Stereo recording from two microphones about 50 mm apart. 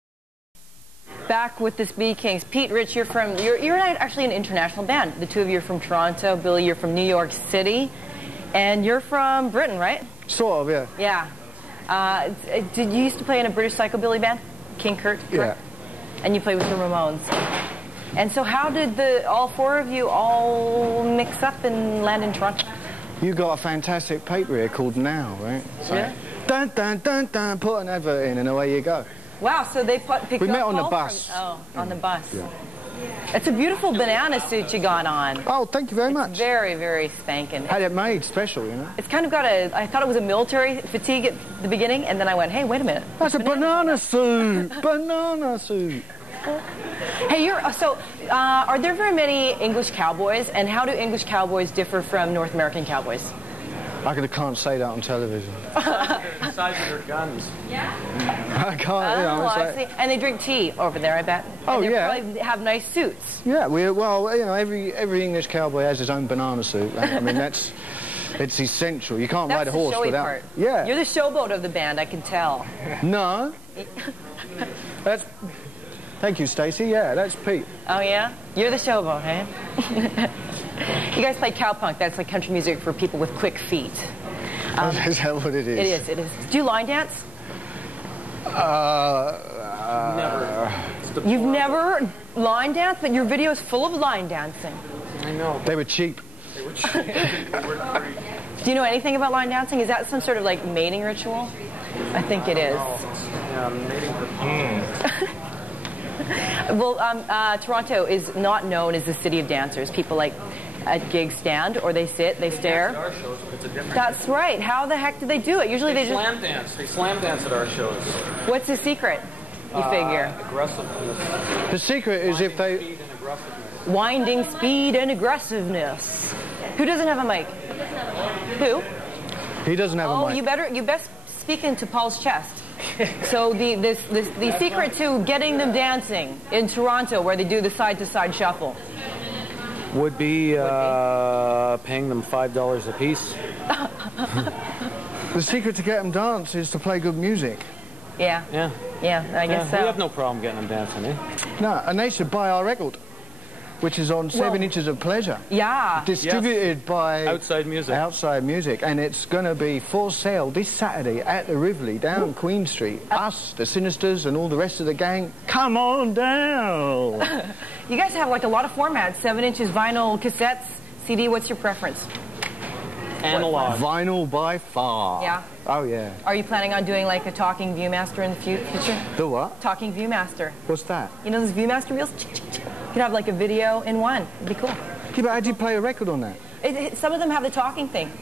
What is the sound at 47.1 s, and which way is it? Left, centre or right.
Speech, right.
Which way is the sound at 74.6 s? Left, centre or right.
Right.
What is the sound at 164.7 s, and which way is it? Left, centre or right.
Speech, right.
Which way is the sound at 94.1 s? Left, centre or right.
Right.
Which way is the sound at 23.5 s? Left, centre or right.
Right.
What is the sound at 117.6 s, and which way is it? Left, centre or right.
A woman's voice, right.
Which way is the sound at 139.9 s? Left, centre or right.
Right.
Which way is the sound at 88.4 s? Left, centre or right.
Right.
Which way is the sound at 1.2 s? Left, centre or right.
Right.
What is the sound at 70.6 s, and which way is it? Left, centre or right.
Speech, right.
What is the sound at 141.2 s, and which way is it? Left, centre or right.
Speech, right.